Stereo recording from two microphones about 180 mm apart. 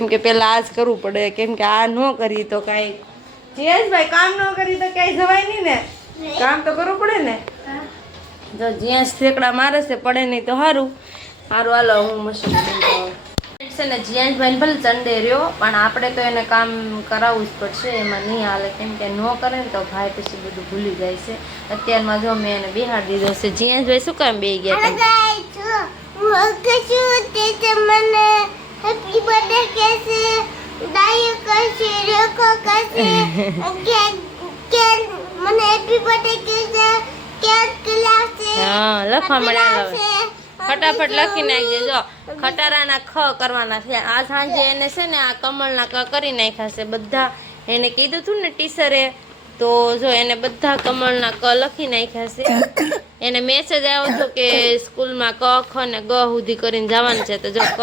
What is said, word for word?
કેમ કે પહેલાં આ જ કરવું પડે, કેમ કે આ ન કરી તો કાંઈ જીયાસભાઈ કામ ન કરી તો ક્યાંય જવાય નહીં ને, કામ તો કરવું પડે ને. જો જ્યાં ઠેકડા મારે છે પડે નહીં તો સારું સારું. હાલો હું મશીન છે ને જીયાસભાઈને ભલે ચંડે રહ્યો પણ આપણે તો એને કામ કરાવવું જ પડશે, એમાં નહીં હાલે. કેમ કે ન કરે ને તો ભાઈ પછી બધું ભૂલી જાય છે. અત્યારમાં જો મેં એને બિહાડી દીધો છે. જીયાસભાઈ શું કામ બેસી ગયા? હેપી બર્થડે કેસે દાયો કરશે રેખો કરશે કે કે મને હેપી બર્થડે કેસે કેક ખિલાવશે. હા લખવા મળ્યા ફટાફટ લખી નાખજે. જો ખટારાના ખ કરવાના છે. આ સાંજે એને છે ને આ કમળના ક કરી નાખ્યા છે બધા. એને કીધું હતું ને ટીચરે, તો જો એને બધા કમળના ક લખી નાખ્યા છે. એને મેસેજ આવ્યો હતો કે સ્કૂલમાં ક ખ ને ગ સુધી કરીને જવાનું છે. તો જો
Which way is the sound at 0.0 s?
Centre (ahead or behind).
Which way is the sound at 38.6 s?
5° right (ahead or behind).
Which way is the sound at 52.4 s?
35° right (ahead or behind).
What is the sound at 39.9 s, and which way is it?
Baby cry, 20° left (ahead or behind).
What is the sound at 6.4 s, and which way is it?
A woman's voice, 5° left (ahead or behind).